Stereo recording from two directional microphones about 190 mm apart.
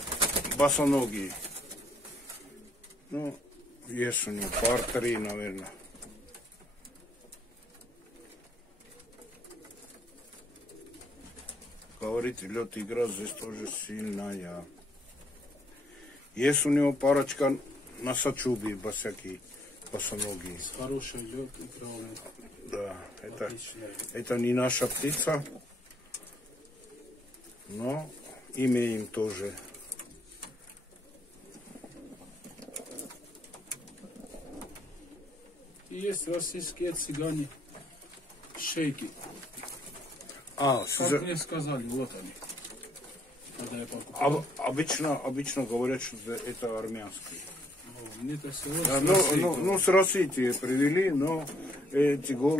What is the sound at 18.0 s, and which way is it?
Speech, 10° left (ahead or behind).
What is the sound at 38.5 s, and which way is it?
Pigeon, 50° left (ahead or behind).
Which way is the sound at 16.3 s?
5° left (ahead or behind).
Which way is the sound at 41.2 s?
60° left (ahead or behind).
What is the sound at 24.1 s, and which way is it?
Speech, 10° left (ahead or behind).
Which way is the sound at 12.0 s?
5° left (ahead or behind).